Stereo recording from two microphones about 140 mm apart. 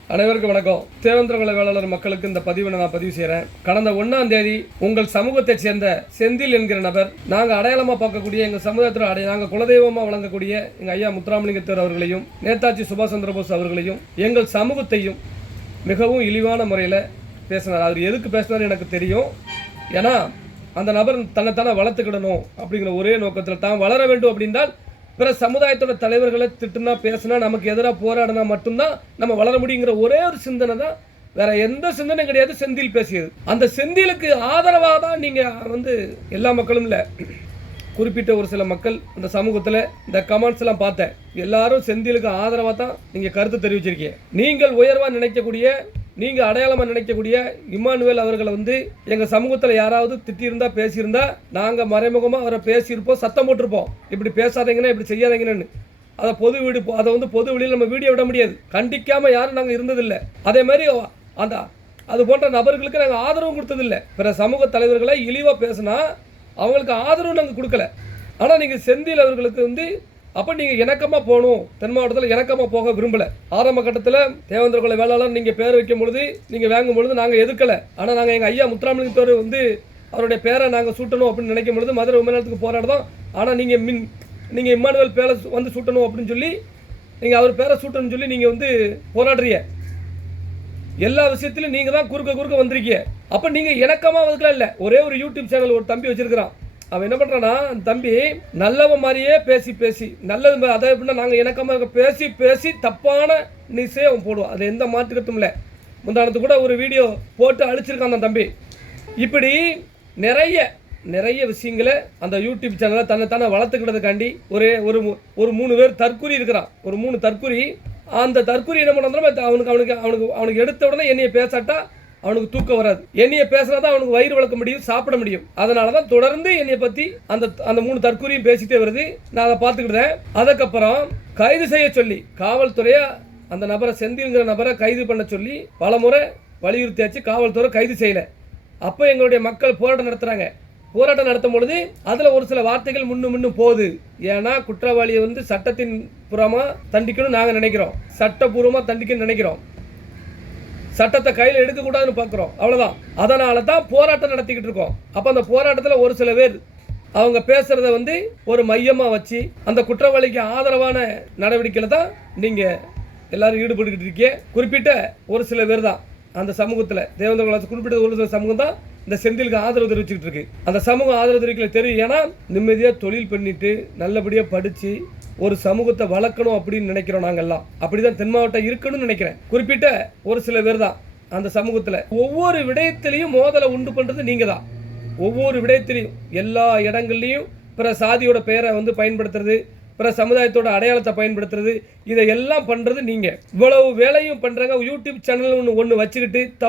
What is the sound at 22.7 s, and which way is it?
A man's voice, 10° right (ahead or behind).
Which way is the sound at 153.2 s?
15° right (ahead or behind).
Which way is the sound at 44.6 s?
10° right (ahead or behind).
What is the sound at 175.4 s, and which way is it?
A man's voice, 10° right (ahead or behind).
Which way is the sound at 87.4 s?
10° right (ahead or behind).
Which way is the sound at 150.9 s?
15° right (ahead or behind).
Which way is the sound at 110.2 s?
10° right (ahead or behind).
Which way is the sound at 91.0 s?
10° right (ahead or behind).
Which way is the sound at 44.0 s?
55° left (ahead or behind).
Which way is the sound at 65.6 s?
15° right (ahead or behind).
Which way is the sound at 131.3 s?
10° right (ahead or behind).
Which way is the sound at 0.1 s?
10° right (ahead or behind).